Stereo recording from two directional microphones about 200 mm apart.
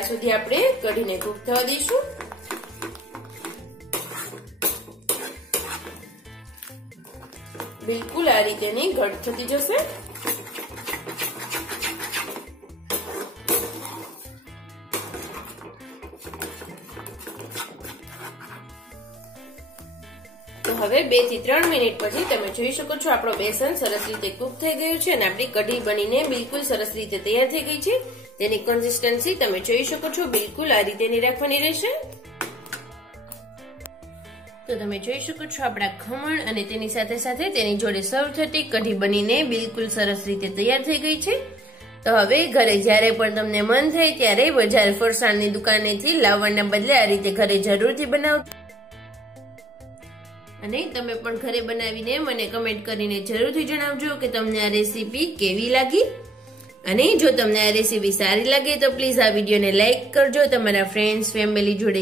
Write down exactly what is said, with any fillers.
સુધી આપણે કઢીને કૂક થવા દઈશું। બિલકુલ આ રીતે નહીં ઘટ થતી જશે। તો હવે બે થી ત્રણ મિનિટ પછી તમે જોઈ શકો છો આપણો બેસન સરસ રીતે કૂક થઈ ગયું છે અને આપણી કઢી બનીને બિલકુલ સરસ રીતે તૈયાર થઈ ગઈ છે। તેની કન્સિસ્ટન્સી તમે જોઈ શકો છો, બિલકુલ આ રીતેની રાખવાની રહેશે। તો તમે જોઈ શકો છો આપણા ખમણ અને તેની સાથે સાથે તેની જોડે સર્વ થતી કઢી બનીને બિલકુલ સરસ રીતે તૈયાર થઈ ગઈ છે। તો હવે ઘરે જ્યારે પણ તમને મન થાય ત્યારે બજાર ફરસાણની દુકાનેથી લાવવાના બદલે આ રીતે ઘરે જરૂરથી બનાવજો અને તમે પણ ઘરે બનાવીને મને કમેન્ટ કરીને જરૂરથી જણાવજો કે તમને આ રેસીપી કેવી લાગી। અને જો તમને આ રેસીપી સારી લાગે તો પ્લીઝ આ વિડીયોને લાઈક કરજો, તમારા ફ્રેન્ડ્સ ફેમિલી જોડે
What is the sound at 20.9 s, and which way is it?
A woman's voice, 35° left (ahead or behind).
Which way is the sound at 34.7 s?
5° right (ahead or behind).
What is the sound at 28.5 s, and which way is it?
A woman's voice, 40° left (ahead or behind).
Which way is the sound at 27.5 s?
30° left (ahead or behind).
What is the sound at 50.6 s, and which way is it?
A woman's voice, centre (ahead or behind).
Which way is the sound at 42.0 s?
10° right (ahead or behind).